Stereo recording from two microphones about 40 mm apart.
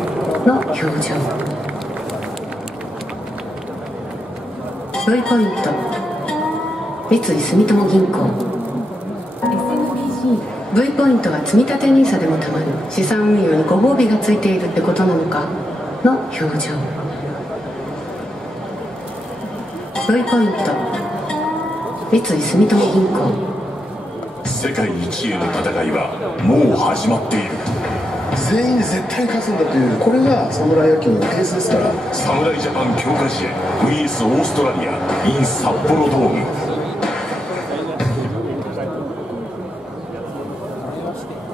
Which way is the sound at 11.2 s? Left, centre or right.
Centre.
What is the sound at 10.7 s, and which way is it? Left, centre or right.
A woman's voice, centre.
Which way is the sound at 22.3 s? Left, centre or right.
Centre.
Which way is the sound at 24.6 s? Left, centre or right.
Centre.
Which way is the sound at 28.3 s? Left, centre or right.
Centre.